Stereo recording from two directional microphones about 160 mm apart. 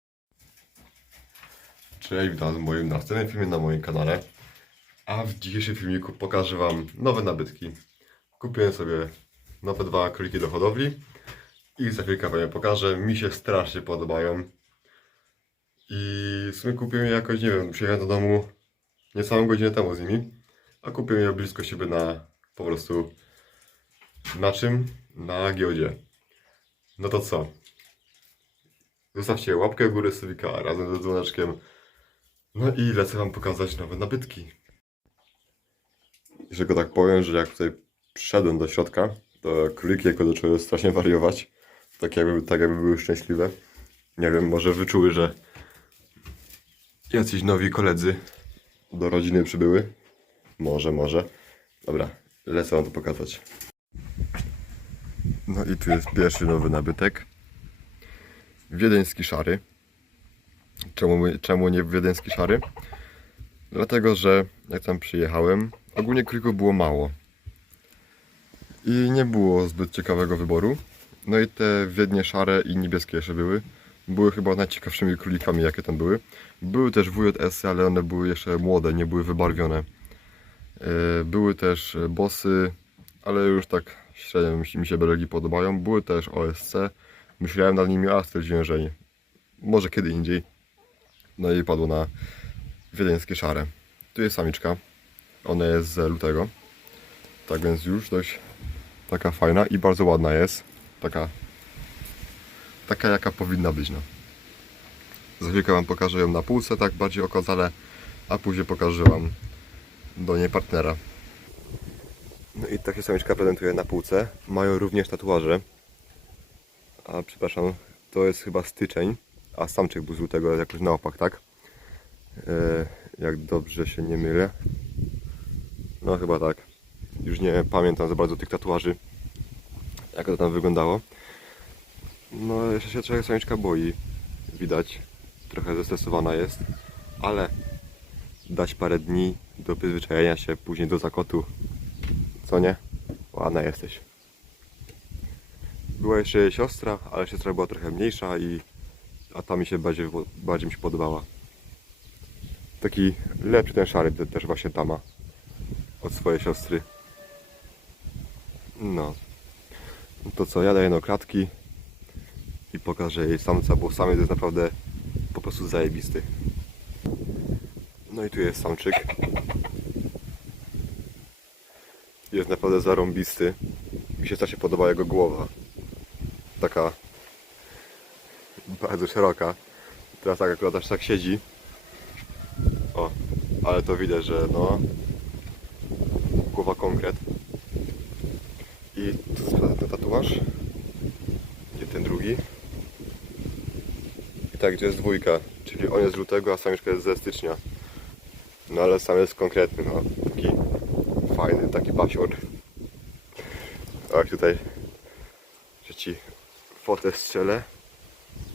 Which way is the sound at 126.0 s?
10° left (ahead or behind).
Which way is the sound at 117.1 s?
Centre (ahead or behind).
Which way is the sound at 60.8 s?
5° right (ahead or behind).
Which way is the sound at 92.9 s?
5° right (ahead or behind).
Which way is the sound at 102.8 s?
5° left (ahead or behind).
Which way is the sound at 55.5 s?
5° left (ahead or behind).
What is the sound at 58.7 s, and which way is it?
Speech, centre (ahead or behind).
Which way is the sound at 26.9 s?
Centre (ahead or behind).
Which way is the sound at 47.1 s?
Centre (ahead or behind).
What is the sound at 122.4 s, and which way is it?
Speech, 15° right (ahead or behind).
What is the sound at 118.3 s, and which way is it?
Speech, 10° right (ahead or behind).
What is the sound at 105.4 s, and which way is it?
Speech, centre (ahead or behind).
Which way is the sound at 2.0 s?
10° right (ahead or behind).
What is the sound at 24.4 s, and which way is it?
Speech, 5° right (ahead or behind).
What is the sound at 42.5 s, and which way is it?
Speech, 10° right (ahead or behind).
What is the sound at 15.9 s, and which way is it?
Speech, 5° right (ahead or behind).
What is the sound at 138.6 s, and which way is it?
Speech, 5° right (ahead or behind).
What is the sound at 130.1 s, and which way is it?
Speech, centre (ahead or behind).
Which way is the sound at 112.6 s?
5° right (ahead or behind).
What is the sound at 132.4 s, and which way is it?
Speech, 5° left (ahead or behind).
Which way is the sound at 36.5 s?
5° right (ahead or behind).